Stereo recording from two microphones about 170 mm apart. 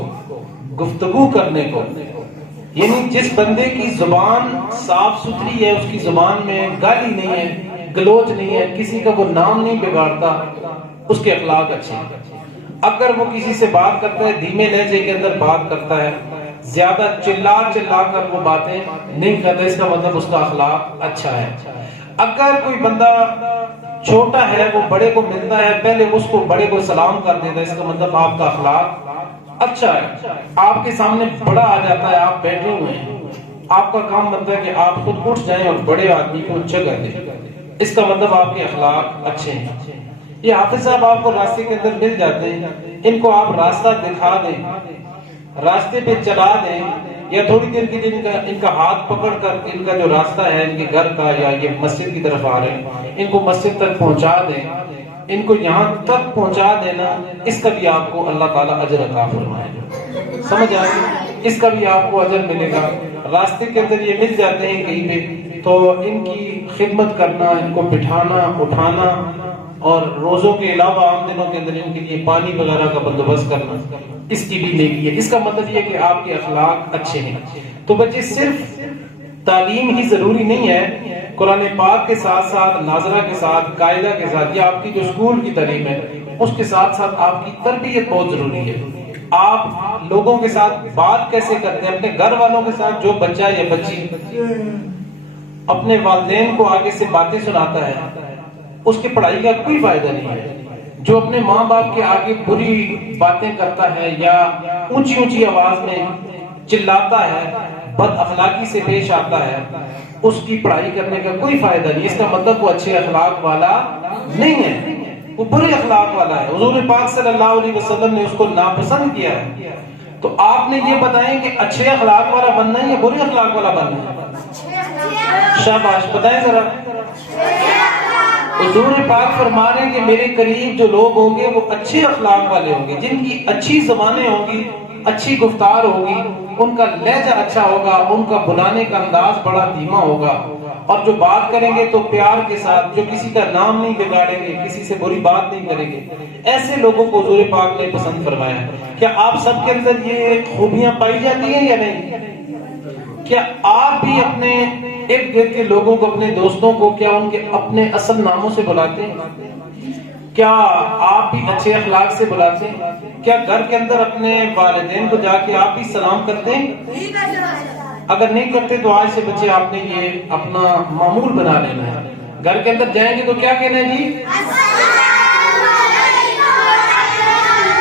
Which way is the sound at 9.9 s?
35° right (ahead or behind).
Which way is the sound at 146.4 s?
35° right (ahead or behind).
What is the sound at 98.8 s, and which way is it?
A man's voice, 35° right (ahead or behind).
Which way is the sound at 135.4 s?
35° right (ahead or behind).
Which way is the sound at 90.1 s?
35° right (ahead or behind).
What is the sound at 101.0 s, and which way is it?
A man's voice, 35° right (ahead or behind).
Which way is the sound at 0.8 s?
35° right (ahead or behind).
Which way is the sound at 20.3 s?
35° right (ahead or behind).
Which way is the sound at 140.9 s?
35° right (ahead or behind).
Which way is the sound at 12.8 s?
35° right (ahead or behind).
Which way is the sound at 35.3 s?
35° right (ahead or behind).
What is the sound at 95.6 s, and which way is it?
A man's voice, 35° right (ahead or behind).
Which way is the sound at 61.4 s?
35° right (ahead or behind).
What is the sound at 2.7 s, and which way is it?
A man's voice, 35° right (ahead or behind).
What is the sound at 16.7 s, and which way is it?
A man's voice, 35° right (ahead or behind).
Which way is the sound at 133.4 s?
35° right (ahead or behind).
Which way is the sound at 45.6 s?
35° right (ahead or behind).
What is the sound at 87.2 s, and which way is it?
A man's voice, 35° right (ahead or behind).